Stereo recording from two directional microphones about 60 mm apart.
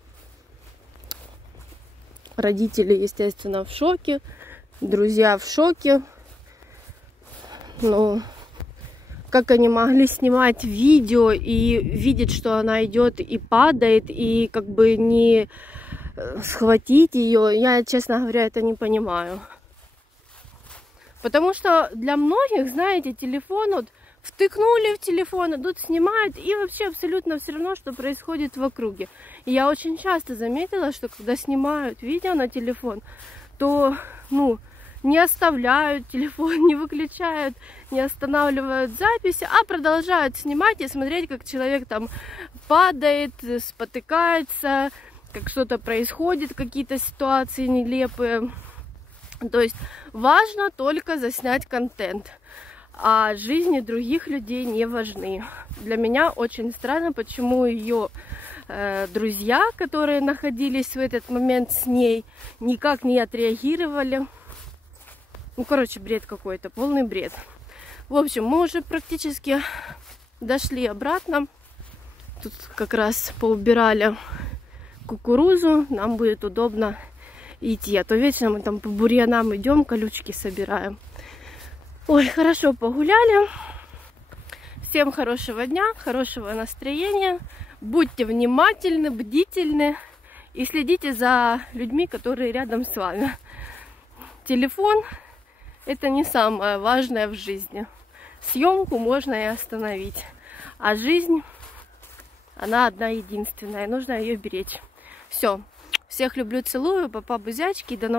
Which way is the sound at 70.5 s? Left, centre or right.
Centre.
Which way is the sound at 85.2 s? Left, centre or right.
Centre.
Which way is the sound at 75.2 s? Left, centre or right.
Right.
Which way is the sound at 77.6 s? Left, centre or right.
Centre.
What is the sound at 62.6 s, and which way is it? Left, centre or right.
Speech, right.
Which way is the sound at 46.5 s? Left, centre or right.
Centre.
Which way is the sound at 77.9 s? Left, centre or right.
Right.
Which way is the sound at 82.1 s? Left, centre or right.
Centre.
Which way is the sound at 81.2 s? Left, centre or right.
Centre.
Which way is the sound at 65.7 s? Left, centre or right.
Right.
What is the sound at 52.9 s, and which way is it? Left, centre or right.
Speech, right.